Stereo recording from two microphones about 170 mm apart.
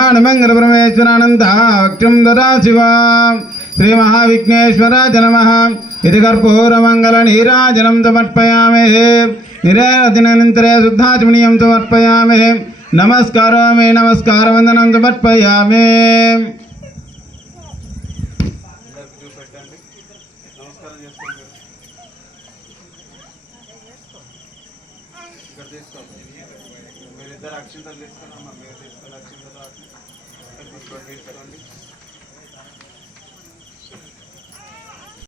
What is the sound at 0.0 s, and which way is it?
Mantra, 25° left (ahead or behind).